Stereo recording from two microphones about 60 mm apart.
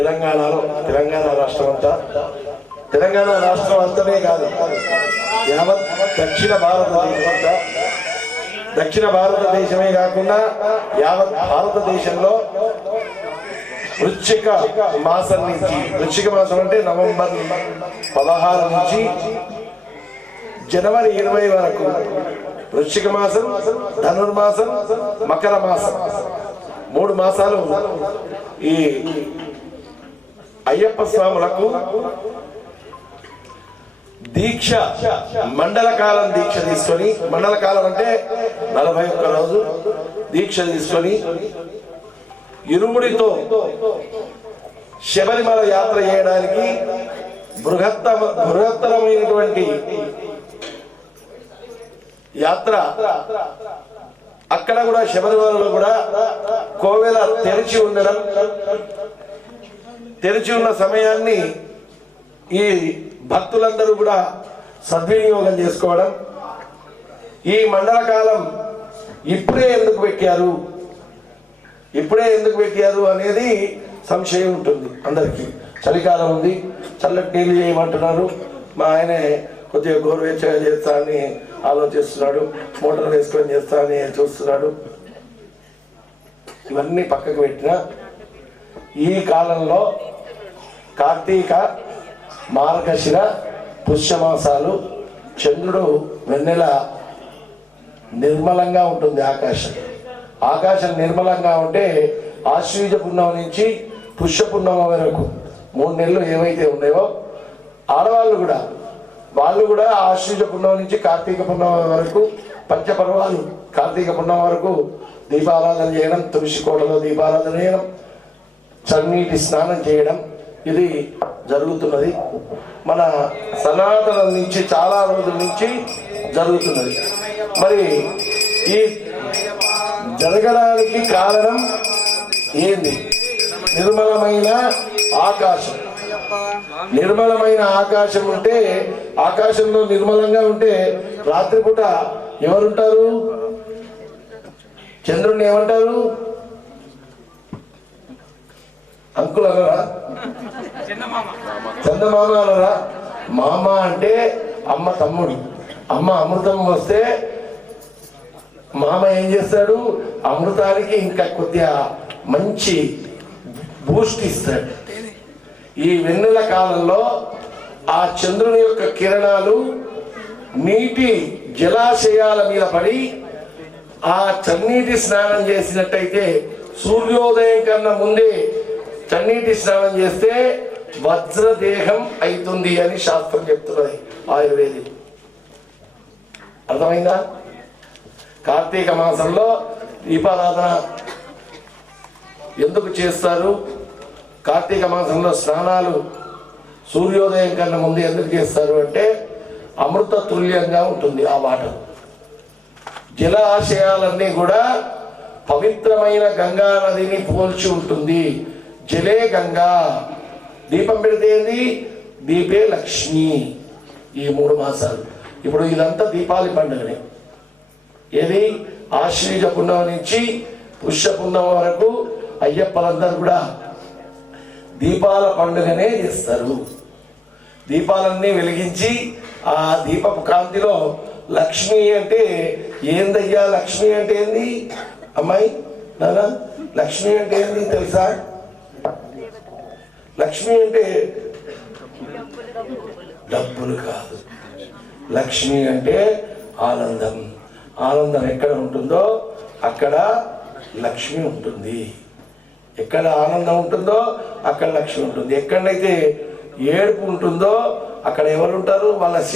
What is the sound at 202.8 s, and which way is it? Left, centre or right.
A man's voice, centre.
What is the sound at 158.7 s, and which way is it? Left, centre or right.
A man's voice, left.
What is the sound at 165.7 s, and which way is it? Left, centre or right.
A man's voice, centre.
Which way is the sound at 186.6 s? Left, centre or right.
Centre.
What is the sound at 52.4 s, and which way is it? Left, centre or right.
A man's voice, centre.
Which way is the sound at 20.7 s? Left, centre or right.
Centre.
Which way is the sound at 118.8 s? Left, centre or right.
Centre.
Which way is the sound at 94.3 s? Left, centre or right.
Centre.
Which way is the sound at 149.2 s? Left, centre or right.
Centre.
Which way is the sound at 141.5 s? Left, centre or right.
Centre.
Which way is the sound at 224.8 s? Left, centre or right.
Centre.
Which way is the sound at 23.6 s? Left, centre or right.
Centre.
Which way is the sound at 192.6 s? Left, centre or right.
Left.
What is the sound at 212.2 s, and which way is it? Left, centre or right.
A man's voice, centre.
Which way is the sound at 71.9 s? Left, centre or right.
Centre.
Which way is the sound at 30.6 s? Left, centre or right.
Centre.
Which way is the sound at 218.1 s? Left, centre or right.
Centre.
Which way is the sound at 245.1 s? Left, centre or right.
Centre.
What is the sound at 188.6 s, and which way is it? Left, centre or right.
A man's voice, centre.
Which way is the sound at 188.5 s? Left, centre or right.
Centre.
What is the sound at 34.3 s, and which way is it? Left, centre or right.
A man's voice, centre.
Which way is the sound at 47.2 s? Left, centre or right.
Left.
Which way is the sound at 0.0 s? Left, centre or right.
Centre.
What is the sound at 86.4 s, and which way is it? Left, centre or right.
A man's voice, centre.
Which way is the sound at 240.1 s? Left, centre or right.
Centre.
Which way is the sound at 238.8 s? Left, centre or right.
Centre.